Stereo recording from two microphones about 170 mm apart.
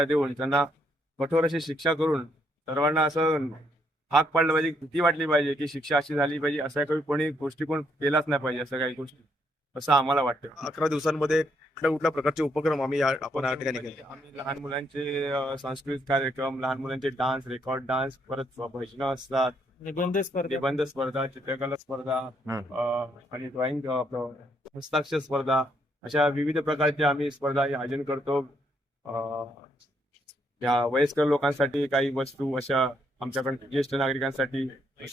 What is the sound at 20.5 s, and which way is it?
A man's voice, centre (ahead or behind).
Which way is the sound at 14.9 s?
5° left (ahead or behind).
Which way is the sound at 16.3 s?
20° right (ahead or behind).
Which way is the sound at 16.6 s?
Centre (ahead or behind).